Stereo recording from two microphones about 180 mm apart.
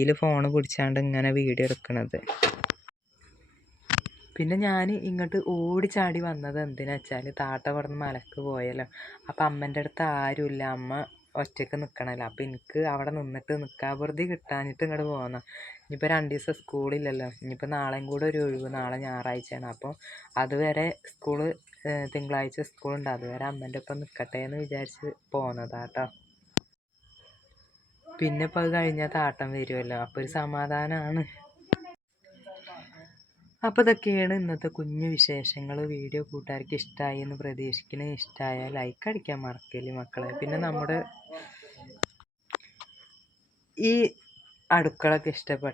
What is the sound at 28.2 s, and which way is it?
Speech, 15° left (ahead or behind).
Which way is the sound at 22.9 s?
10° left (ahead or behind).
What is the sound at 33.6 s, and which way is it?
Speech, 10° left (ahead or behind).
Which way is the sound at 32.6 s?
15° left (ahead or behind).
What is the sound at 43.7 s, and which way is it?
Speech, 15° left (ahead or behind).